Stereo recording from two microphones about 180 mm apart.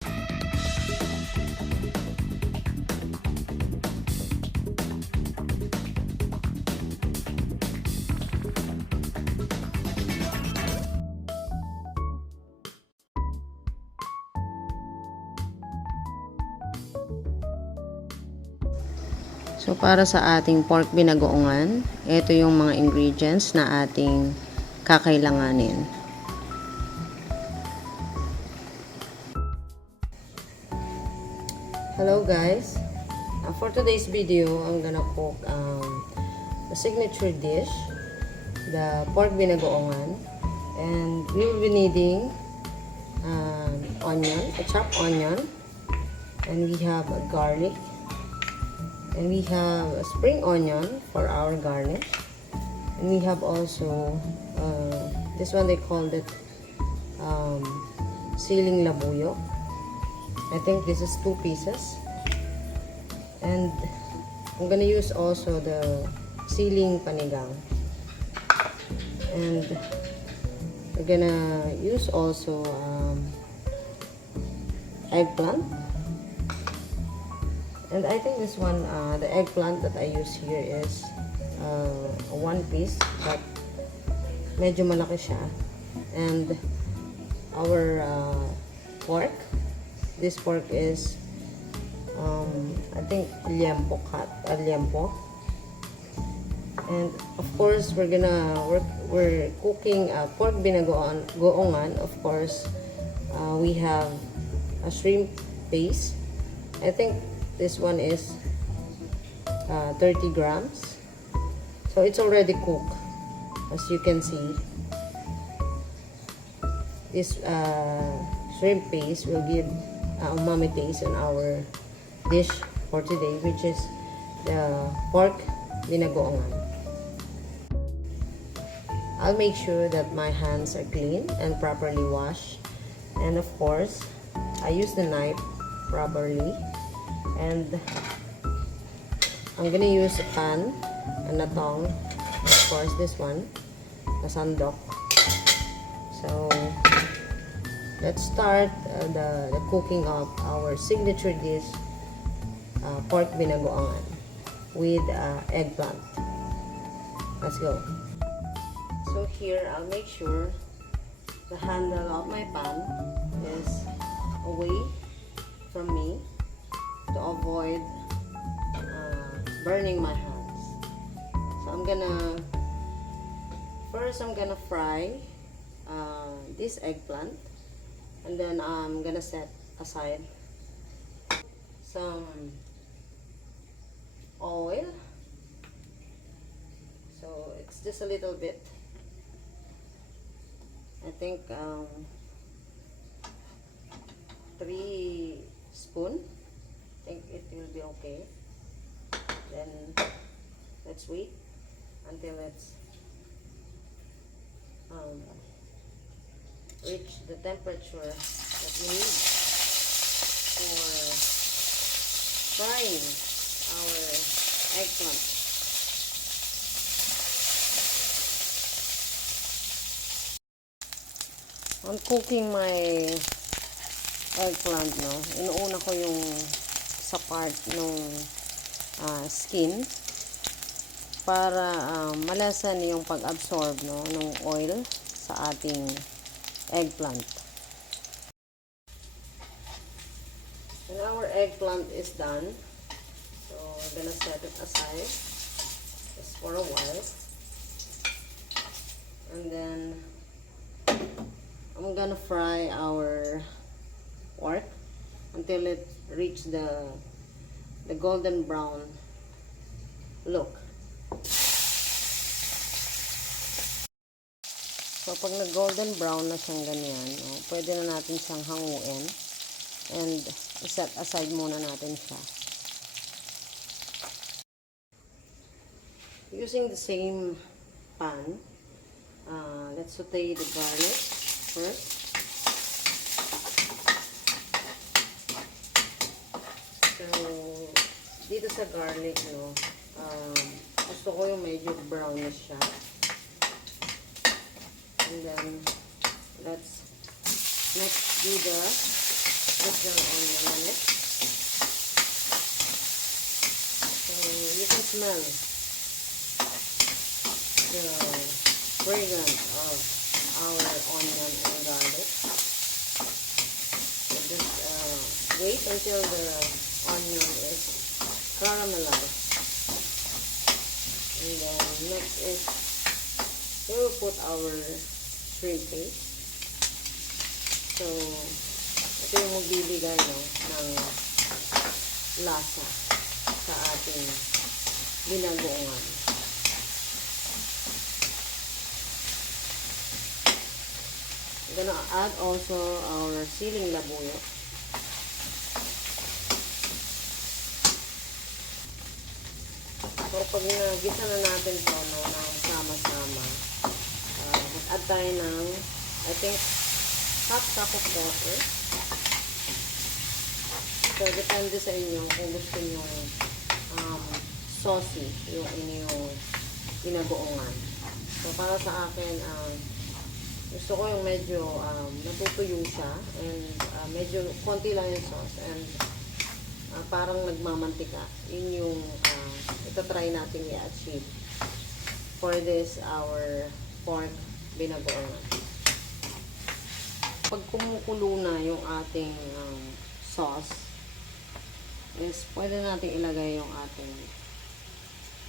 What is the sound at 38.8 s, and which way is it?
Speech, 20° right (ahead or behind).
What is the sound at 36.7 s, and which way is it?
Speech, 25° right (ahead or behind).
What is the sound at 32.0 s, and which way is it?
Speech, 20° right (ahead or behind).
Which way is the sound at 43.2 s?
25° right (ahead or behind).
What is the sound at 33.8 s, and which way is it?
Speech, 25° right (ahead or behind).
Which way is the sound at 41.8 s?
20° right (ahead or behind).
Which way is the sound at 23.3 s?
Centre (ahead or behind).